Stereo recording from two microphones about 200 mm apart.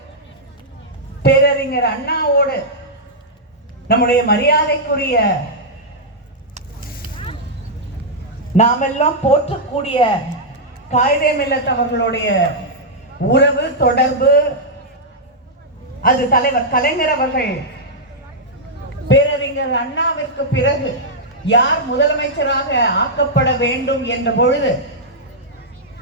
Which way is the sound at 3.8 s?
50° left (ahead or behind).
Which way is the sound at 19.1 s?
65° left (ahead or behind).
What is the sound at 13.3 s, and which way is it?
A man's voice, 60° left (ahead or behind).